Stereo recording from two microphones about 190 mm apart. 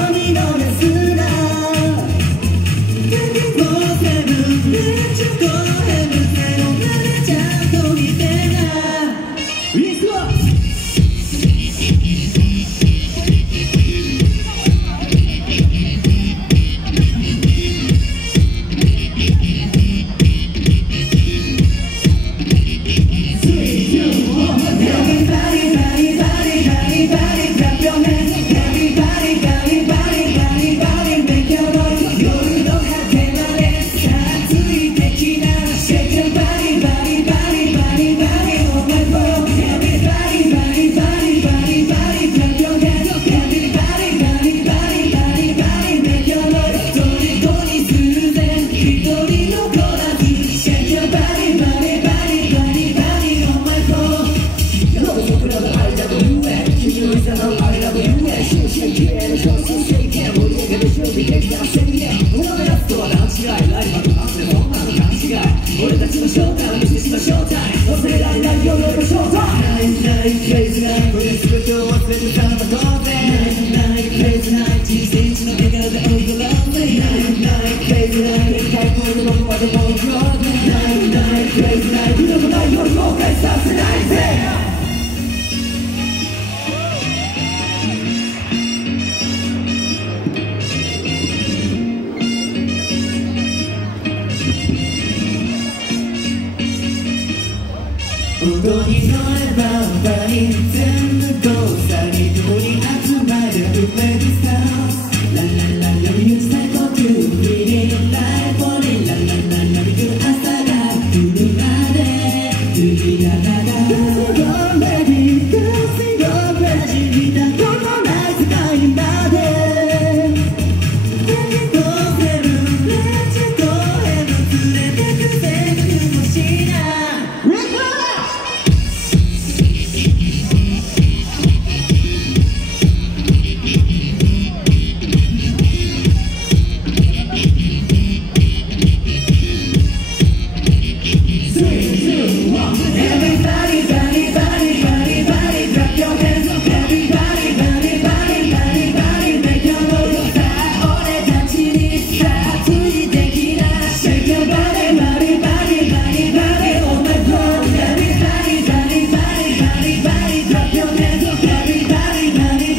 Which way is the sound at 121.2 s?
60° left (ahead or behind).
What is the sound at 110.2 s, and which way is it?
Music, 60° left (ahead or behind).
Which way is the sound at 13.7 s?
50° left (ahead or behind).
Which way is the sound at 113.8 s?
60° left (ahead or behind).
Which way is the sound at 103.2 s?
65° left (ahead or behind).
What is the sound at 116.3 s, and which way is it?
Music, 60° left (ahead or behind).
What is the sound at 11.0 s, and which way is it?
Music, 50° left (ahead or behind).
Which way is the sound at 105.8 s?
65° left (ahead or behind).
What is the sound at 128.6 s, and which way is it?
Music, 60° left (ahead or behind).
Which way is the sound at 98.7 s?
65° left (ahead or behind).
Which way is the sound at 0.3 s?
55° left (ahead or behind).